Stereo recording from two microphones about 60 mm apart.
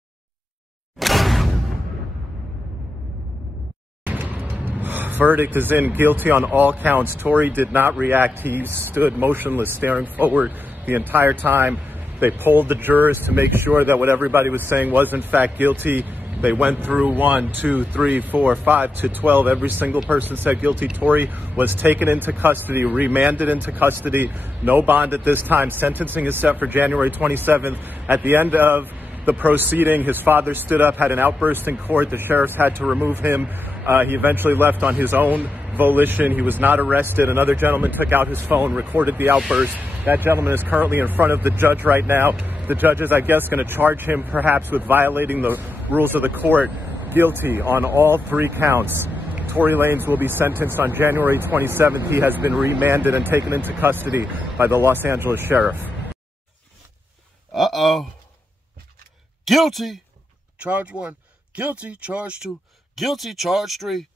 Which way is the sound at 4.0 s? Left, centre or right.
Right.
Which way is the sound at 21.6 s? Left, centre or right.
Right.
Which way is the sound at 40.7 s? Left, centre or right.
Right.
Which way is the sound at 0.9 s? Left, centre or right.
Centre.